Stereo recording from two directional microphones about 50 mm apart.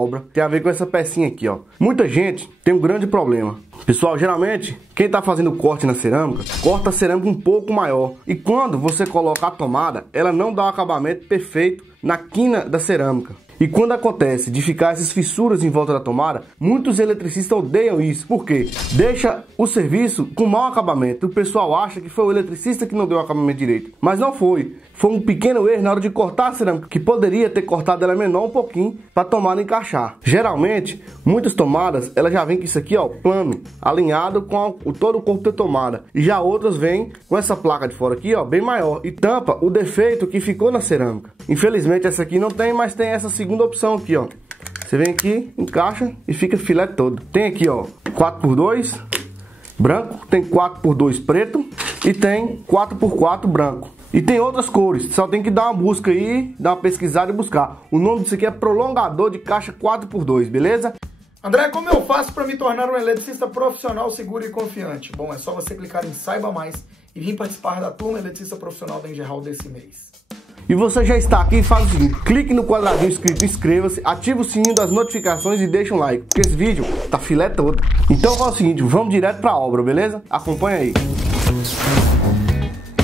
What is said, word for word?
obra tem a ver com essa pecinha aqui, ó. Muita gente tem um grande problema. Pessoal, geralmente, quem tá fazendo corte na cerâmica, corta a cerâmica um pouco maior. E quando você coloca a tomada, ela não dá o acabamento perfeito na quina da cerâmica. E quando acontece de ficar essas fissuras em volta da tomada, muitos eletricistas odeiam isso. Por quê? Deixa o serviço com mau acabamento. O pessoal acha que foi o eletricista que não deu o acabamento direito. Mas não foi. Foi um pequeno erro na hora de cortar a cerâmica, que poderia ter cortado ela menor um pouquinho para a tomada encaixar. Geralmente, muitas tomadas, elas já vêm com isso aqui, ó, plano, alinhado com o, todo o corpo da tomada. E já outras vêm com essa placa de fora aqui, ó, bem maior. E tampa o defeito que ficou na cerâmica. Infelizmente, essa aqui não tem, mas tem essa segunda Segunda opção aqui, ó. Você vem aqui, encaixa e fica filé todo. Tem aqui, ó, quatro por dois branco, tem quatro por dois preto e tem quatro por quatro branco. E tem outras cores, só tem que dar uma busca aí, dar uma pesquisada e buscar. O nome disso aqui é prolongador de caixa quatro por dois, beleza? André, como eu faço para me tornar um eletricista profissional, seguro e confiante? Bom, é só você clicar em Saiba Mais e vir participar da turma Eletricista Profissional da Engerhall desse mês. E você já está aqui, faz o seguinte, clique no quadradinho escrito inscreva-se, ativa o sininho das notificações e deixa um like, porque esse vídeo tá filé todo. Então faz o seguinte, vamos direto pra obra, beleza? Acompanha aí.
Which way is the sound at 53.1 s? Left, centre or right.
Right.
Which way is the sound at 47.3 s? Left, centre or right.
Right.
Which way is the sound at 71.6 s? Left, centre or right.
Centre.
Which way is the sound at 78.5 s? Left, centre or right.
Right.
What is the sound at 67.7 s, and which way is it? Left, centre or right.
Speech, right.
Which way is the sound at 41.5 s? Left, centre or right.
Right.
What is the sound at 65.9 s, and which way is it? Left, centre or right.
Speech, centre.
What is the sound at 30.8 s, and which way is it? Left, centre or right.
Speech, right.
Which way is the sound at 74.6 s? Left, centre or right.
Centre.